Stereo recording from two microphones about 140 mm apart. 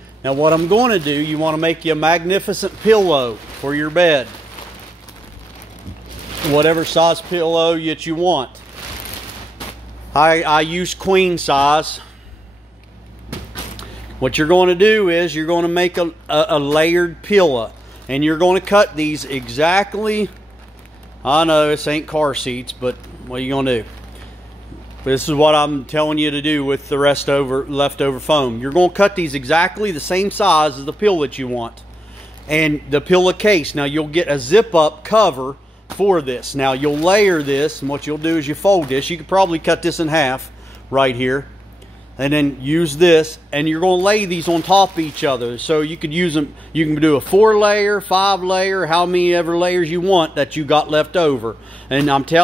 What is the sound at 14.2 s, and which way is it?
Speech, 10° left (ahead or behind).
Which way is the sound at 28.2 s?
15° left (ahead or behind).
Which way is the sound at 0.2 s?
30° right (ahead or behind).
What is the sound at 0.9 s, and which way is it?
Speech, 25° right (ahead or behind).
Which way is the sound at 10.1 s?
20° left (ahead or behind).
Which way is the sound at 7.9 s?
10° right (ahead or behind).